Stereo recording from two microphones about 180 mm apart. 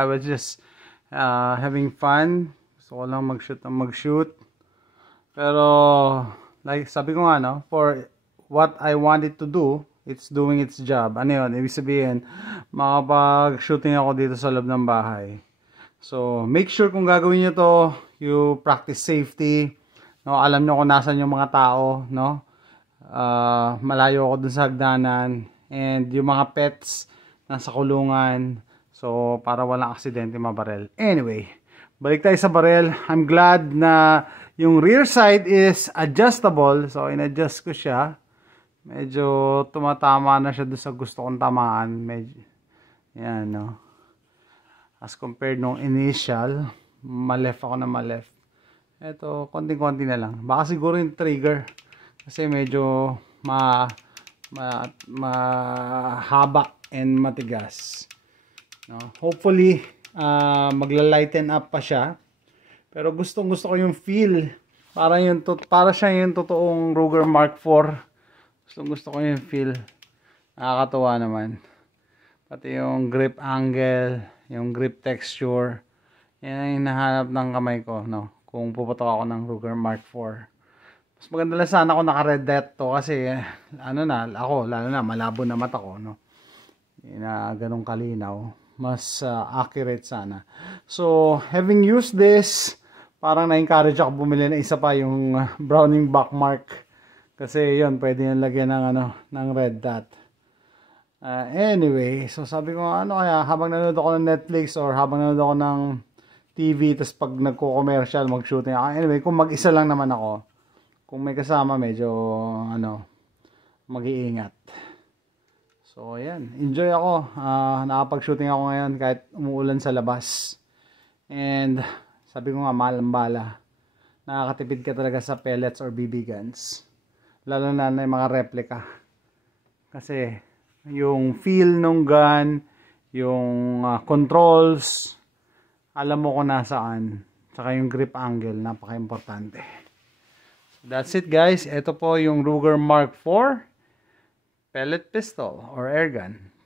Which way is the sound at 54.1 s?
20° right (ahead or behind).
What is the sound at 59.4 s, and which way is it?
Speech, 45° right (ahead or behind).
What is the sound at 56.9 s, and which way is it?
Speech, 45° right (ahead or behind).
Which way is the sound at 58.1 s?
Centre (ahead or behind).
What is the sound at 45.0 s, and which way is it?
Speech, 15° right (ahead or behind).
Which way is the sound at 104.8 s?
25° right (ahead or behind).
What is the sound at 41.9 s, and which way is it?
Speech, 20° right (ahead or behind).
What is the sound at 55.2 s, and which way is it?
Speech, 25° right (ahead or behind).